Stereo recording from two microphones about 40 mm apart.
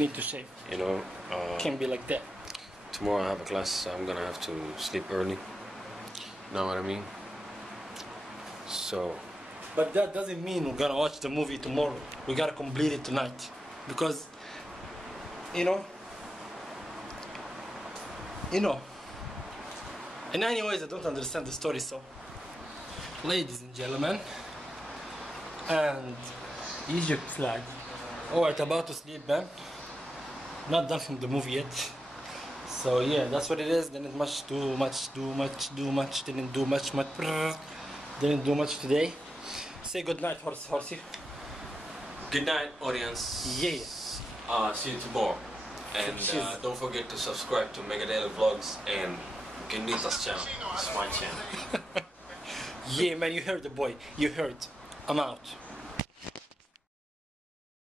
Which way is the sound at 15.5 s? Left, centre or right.
Centre.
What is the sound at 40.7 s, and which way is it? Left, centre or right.
Speech, left.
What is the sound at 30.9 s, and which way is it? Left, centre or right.
Speech, centre.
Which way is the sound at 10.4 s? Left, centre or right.
Centre.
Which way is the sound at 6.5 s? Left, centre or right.
Centre.